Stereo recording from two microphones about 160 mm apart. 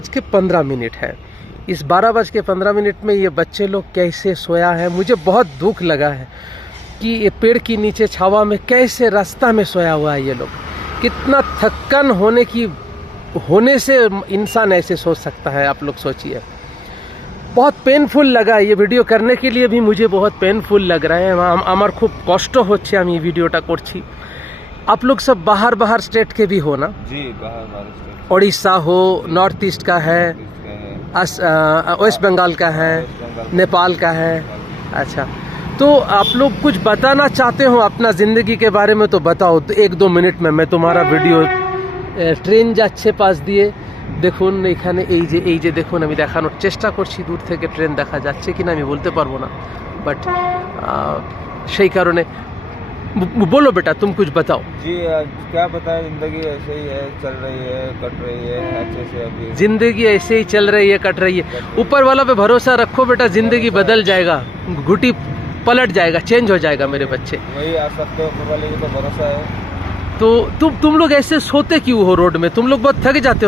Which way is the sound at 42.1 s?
30° right (ahead or behind).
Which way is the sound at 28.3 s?
20° right (ahead or behind).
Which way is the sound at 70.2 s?
Centre (ahead or behind).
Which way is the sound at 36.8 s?
15° right (ahead or behind).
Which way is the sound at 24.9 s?
15° right (ahead or behind).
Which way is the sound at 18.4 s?
15° right (ahead or behind).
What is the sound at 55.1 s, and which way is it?
Speech, 25° right (ahead or behind).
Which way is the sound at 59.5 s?
5° left (ahead or behind).